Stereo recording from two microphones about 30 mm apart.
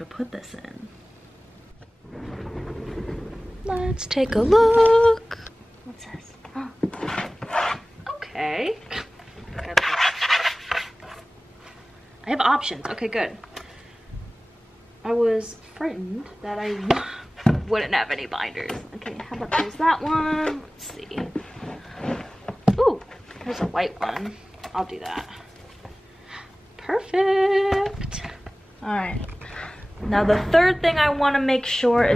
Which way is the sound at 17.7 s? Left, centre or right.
Centre.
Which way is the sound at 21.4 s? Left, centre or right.
Centre.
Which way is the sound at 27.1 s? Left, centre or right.
Centre.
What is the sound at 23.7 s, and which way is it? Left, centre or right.
A woman's voice, centre.